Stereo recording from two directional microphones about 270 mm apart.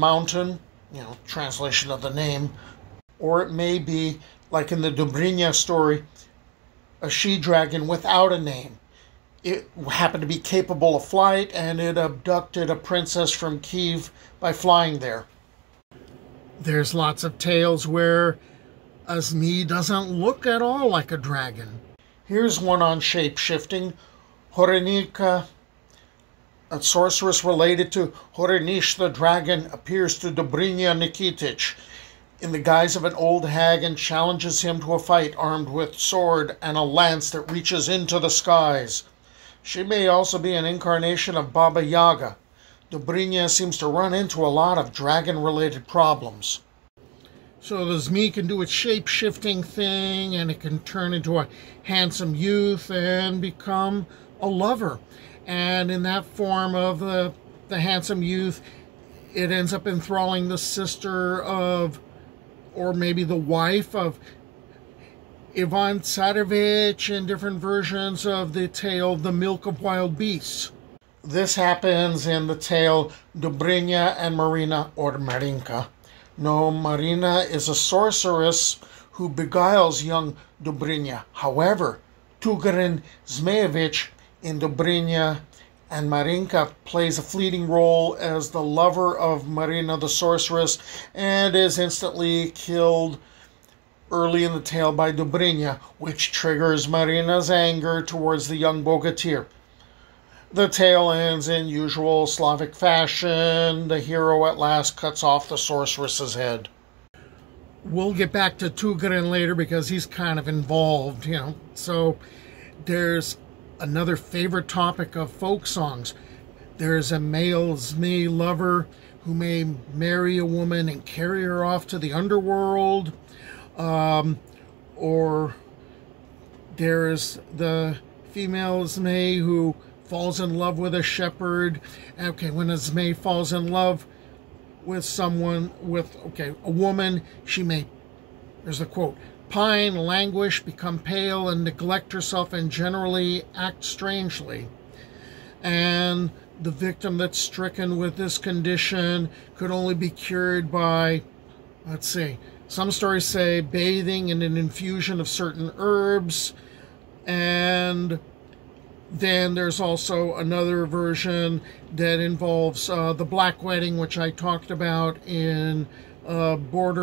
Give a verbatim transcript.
mountain, you know, translation of the name, or it may be, like in the Dobrynya story, a she-dragon without a name. It happened to be capable of flight, and it abducted a princess from Kiev by flying there. There's lots of tales where a Zmei doesn't look at all like a dragon. Here's one on shape-shifting, Horenika. A sorceress related to Horenish the dragon appears to Dobrynya Nikitich in the guise of an old hag and challenges him to a fight armed with sword and a lance that reaches into the skies. She may also be an incarnation of Baba Yaga. Dobrynya seems to run into a lot of dragon-related problems. So the Zmei can do its shape-shifting thing, and it can turn into a handsome youth and become a lover. And in that form of the, the handsome youth, it ends up enthralling the sister of, or maybe the wife of, Ivan Tsarevich in different versions of the tale The Milk of Wild Beasts. This happens in the tale Dobrynya and Marina, or Marinka. No, Marina is a sorceress who beguiles young Dobrynya. However, Tugarin Zmeyevich in Dobrynya and Marinka plays a fleeting role as the lover of Marina the sorceress and is instantly killed early in the tale by Dobrynya, which triggers Marina's anger towards the young bogatyr. The tale ends in usual Slavic fashion. The hero at last cuts off the sorceress's head. We'll get back to Tugarin later because he's kind of involved, you know. So there's another favorite topic of folk songs. There's a male Zmei lover who may marry a woman and carry her off to the underworld. Um, or there's the female Zmei who falls in love with a shepherd. Okay, when a Zmei falls in love with someone, with, okay, a woman, she may, there's the quote, pine, languish, become pale, and neglect herself, and generally act strangely. And the victim that's stricken with this condition could only be cured by, let's see, some stories say bathing in an infusion of certain herbs, and then there's also another version that involves uh, the Black Wedding, which I talked about in uh, Border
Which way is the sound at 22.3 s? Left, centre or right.
Right.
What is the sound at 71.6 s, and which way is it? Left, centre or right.
Speech, right.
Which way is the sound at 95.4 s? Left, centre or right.
Right.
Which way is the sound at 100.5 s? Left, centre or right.
Right.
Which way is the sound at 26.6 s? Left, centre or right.
Right.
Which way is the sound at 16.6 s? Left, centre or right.
Centre.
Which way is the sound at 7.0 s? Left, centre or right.
Right.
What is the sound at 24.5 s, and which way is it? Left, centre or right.
Speech, right.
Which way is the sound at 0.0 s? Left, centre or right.
Right.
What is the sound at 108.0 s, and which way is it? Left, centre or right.
Speech, centre.